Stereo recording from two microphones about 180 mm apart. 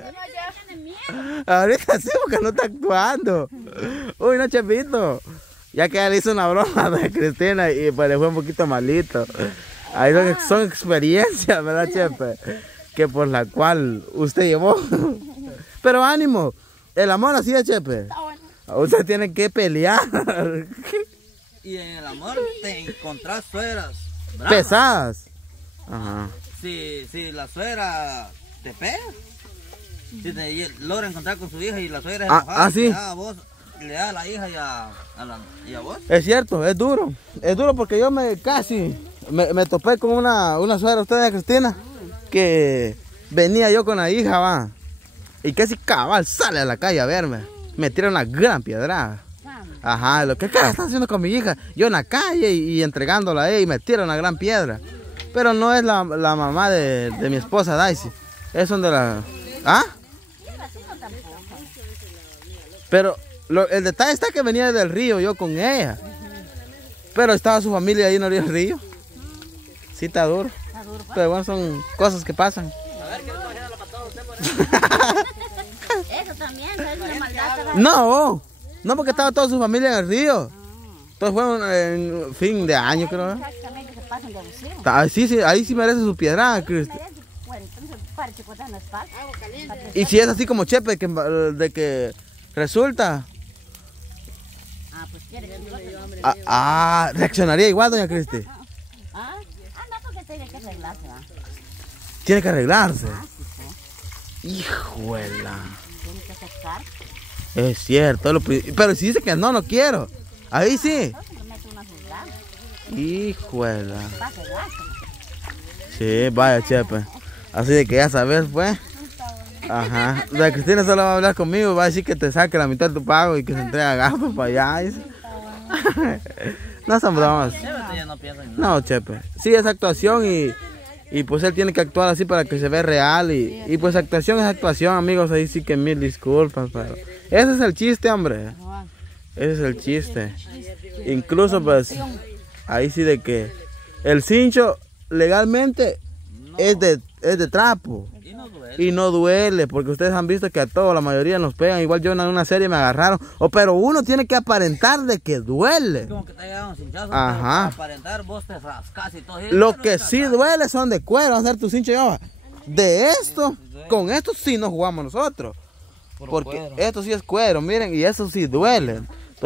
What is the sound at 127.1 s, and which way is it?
Speech, 10° right (ahead or behind).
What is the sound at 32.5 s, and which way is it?
Speech, 10° right (ahead or behind).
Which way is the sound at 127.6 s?
5° left (ahead or behind).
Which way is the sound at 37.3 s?
5° left (ahead or behind).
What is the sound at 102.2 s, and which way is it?
Speech, 5° right (ahead or behind).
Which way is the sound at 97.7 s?
10° right (ahead or behind).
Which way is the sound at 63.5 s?
5° right (ahead or behind).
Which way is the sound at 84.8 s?
5° right (ahead or behind).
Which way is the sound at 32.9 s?
5° left (ahead or behind).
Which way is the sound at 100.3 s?
20° right (ahead or behind).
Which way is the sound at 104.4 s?
Centre (ahead or behind).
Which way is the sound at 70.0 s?
5° left (ahead or behind).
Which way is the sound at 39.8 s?
10° left (ahead or behind).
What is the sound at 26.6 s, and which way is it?
Speech, 10° left (ahead or behind).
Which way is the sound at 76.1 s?
90° right.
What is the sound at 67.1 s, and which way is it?
Speech, 5° right (ahead or behind).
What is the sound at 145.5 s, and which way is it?
Speech, 25° right (ahead or behind).